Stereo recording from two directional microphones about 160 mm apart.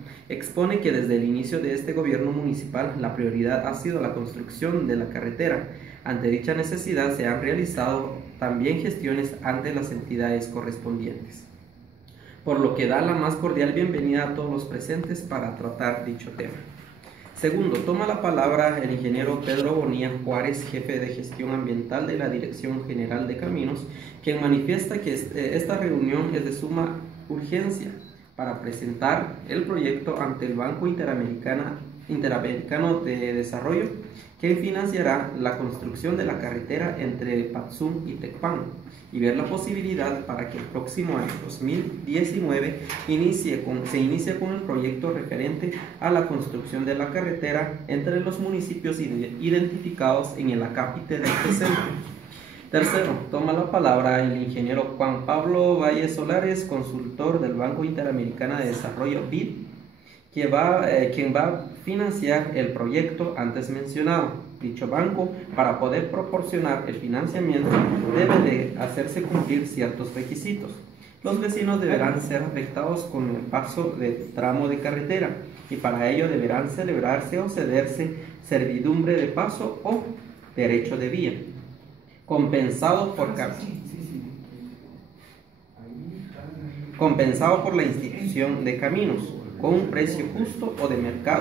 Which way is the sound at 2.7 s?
5° left (ahead or behind).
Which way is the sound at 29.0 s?
5° left (ahead or behind).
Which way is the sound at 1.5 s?
5° left (ahead or behind).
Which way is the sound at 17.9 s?
5° left (ahead or behind).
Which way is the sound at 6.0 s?
5° left (ahead or behind).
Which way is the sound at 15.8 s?
Centre (ahead or behind).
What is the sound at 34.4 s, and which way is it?
Speech, 5° left (ahead or behind).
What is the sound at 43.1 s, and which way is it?
Speech, 35° right (ahead or behind).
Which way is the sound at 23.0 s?
5° left (ahead or behind).